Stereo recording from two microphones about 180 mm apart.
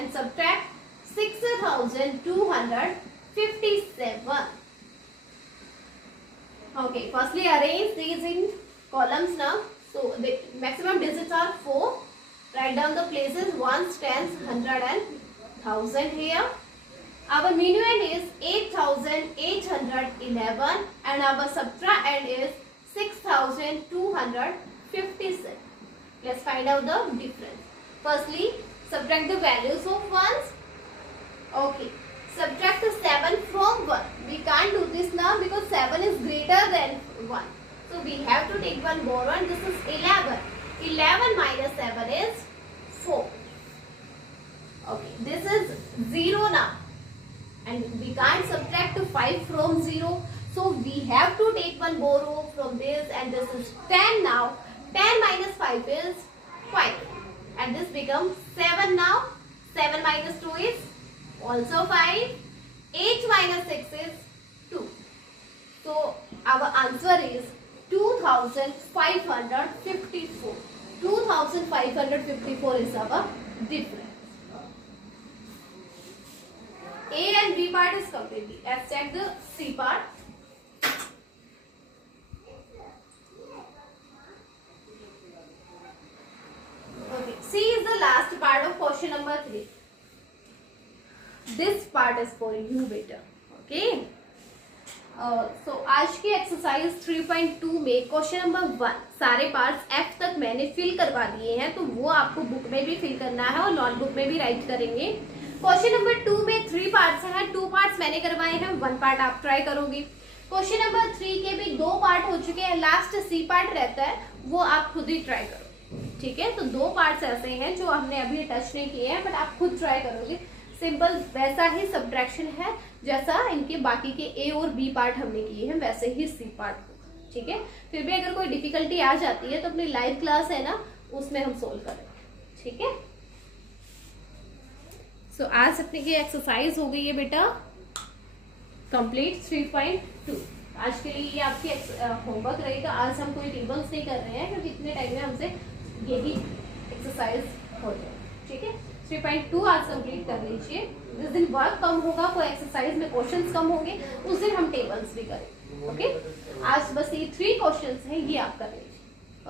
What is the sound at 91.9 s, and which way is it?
A woman's voice, 20° left (ahead or behind).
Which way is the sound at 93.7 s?
5° left (ahead or behind).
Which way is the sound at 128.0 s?
10° left (ahead or behind).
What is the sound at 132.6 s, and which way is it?
A woman's voice, 5° left (ahead or behind).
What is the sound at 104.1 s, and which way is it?
A woman's voice, 10° left (ahead or behind).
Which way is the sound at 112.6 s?
5° left (ahead or behind).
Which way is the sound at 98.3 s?
5° left (ahead or behind).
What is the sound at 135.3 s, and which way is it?
A woman's voice, 60° left (ahead or behind).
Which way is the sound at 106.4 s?
10° left (ahead or behind).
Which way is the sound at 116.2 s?
5° left (ahead or behind).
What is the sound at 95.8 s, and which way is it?
A child's voice, centre (ahead or behind).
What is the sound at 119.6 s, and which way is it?
A woman's voice, 20° left (ahead or behind).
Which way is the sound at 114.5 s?
5° left (ahead or behind).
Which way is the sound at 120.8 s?
10° left (ahead or behind).